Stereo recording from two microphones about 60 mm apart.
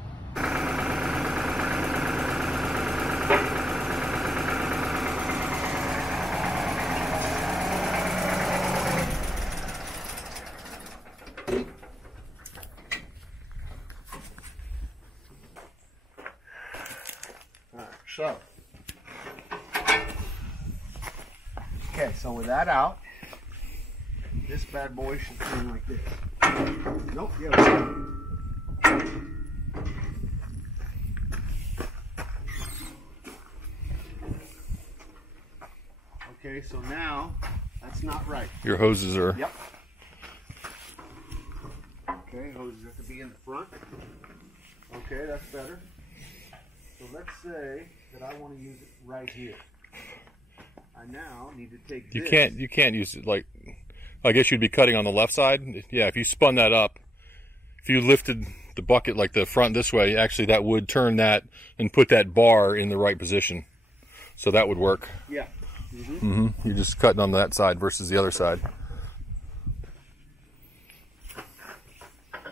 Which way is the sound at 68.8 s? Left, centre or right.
Left.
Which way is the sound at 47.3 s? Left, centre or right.
Centre.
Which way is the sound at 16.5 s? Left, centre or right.
Centre.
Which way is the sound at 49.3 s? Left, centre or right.
Left.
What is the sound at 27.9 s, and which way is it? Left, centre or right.
Speech, centre.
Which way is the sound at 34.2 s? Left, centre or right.
Right.